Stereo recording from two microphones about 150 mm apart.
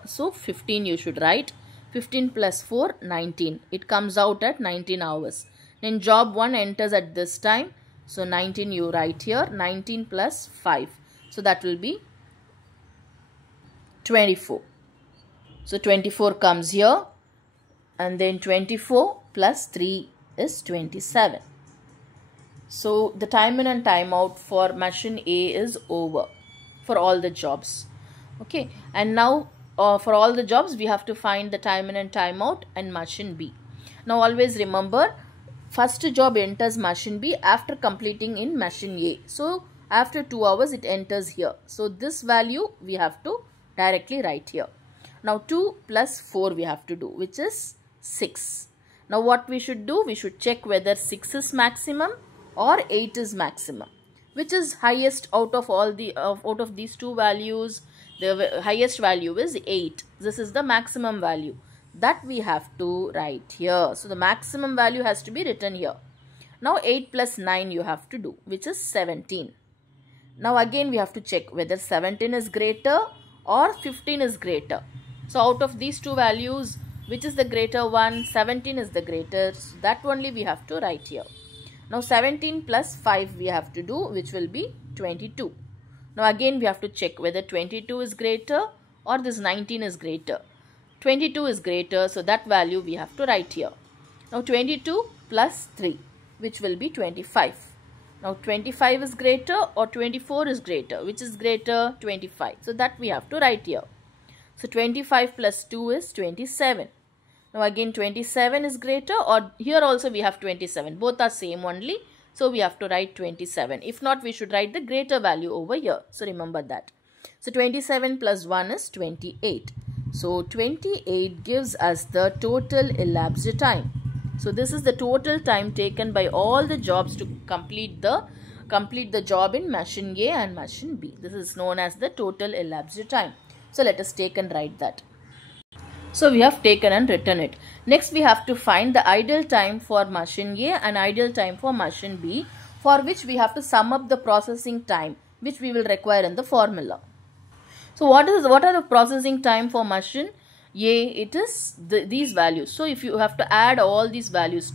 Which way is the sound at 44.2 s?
15° right (ahead or behind).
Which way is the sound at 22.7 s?
20° right (ahead or behind).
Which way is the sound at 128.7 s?
15° right (ahead or behind).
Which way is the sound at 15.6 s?
30° right (ahead or behind).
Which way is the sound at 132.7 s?
15° right (ahead or behind).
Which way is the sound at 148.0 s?
10° right (ahead or behind).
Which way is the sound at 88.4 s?
10° right (ahead or behind).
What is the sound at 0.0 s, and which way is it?
Speech, 35° right (ahead or behind).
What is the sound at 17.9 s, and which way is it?
Speech, 20° right (ahead or behind).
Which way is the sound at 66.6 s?
15° right (ahead or behind).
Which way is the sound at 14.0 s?
25° right (ahead or behind).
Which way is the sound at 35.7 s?
25° right (ahead or behind).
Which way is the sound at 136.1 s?
5° right (ahead or behind).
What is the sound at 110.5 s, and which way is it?
A woman's voice, 5° right (ahead or behind).